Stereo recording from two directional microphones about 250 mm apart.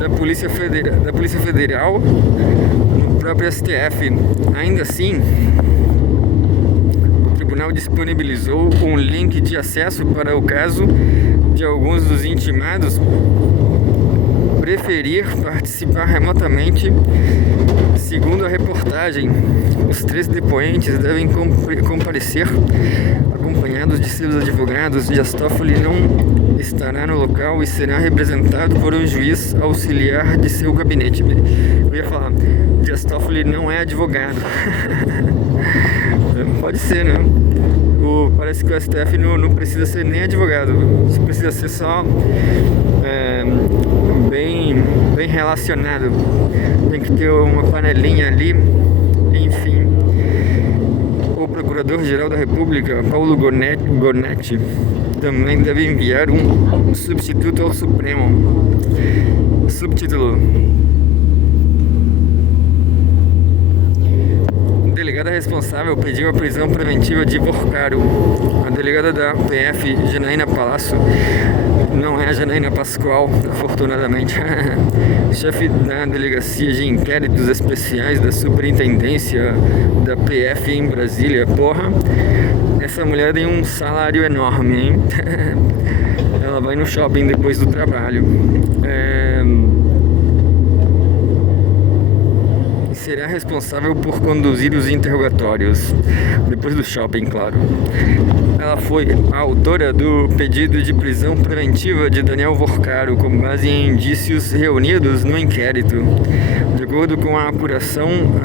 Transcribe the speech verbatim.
da Polícia Federal, da Polícia Federal no próprio S T F. Ainda assim, o tribunal disponibilizou um link de acesso para o caso de alguns dos intimados preferir participar remotamente. Segundo a reportagem, os três depoentes devem comparecer acompanhados de seus advogados. Dias Toffoli não estará no local e será representado por um juiz auxiliar de seu gabinete. Eu ia falar, Dias Toffoli não é advogado. Pode ser, né? O, parece que o S T F não, não precisa ser nem advogado, precisa ser só é, bem, bem relacionado. Tem que ter uma panelinha ali, enfim. O Procurador-Geral da República, Paulo Gonetti, Gonetti, também deve enviar um substituto ao Supremo. Subtítulo: A delegada responsável pediu a prisão preventiva de Porcaro. A delegada da P F, Janaína Palácio, não é a Janaína Pascoal, afortunadamente, chefe da Delegacia de Inquéritos Especiais da Superintendência da P F em Brasília. Porra, essa mulher tem um salário enorme, hein? Ela vai no shopping depois do trabalho. É... será responsável por conduzir os interrogatórios, depois do shopping, claro. Ela foi a autora do pedido de prisão preventiva de Daniel Porcaro, com base em indícios reunidos no inquérito. De acordo com a apuração,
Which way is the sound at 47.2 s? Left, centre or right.
Right.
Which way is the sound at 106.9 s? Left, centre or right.
Right.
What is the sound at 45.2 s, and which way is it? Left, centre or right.
Speech, right.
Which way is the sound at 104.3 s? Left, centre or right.
Right.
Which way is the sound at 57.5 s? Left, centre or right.
Right.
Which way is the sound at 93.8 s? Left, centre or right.
Right.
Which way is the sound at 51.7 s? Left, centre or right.
Right.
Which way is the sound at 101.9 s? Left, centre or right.
Right.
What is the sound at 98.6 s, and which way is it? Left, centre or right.
Speech, right.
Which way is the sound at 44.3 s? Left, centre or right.
Right.